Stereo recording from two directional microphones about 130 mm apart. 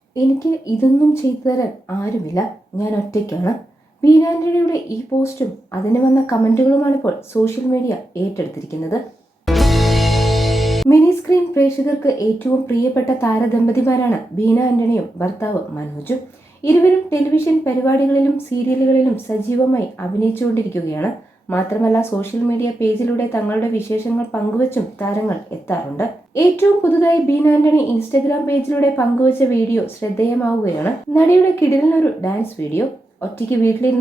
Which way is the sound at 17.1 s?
20° left (ahead or behind).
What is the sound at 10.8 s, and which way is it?
Speech, 20° left (ahead or behind).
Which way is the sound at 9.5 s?
Centre (ahead or behind).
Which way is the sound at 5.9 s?
25° left (ahead or behind).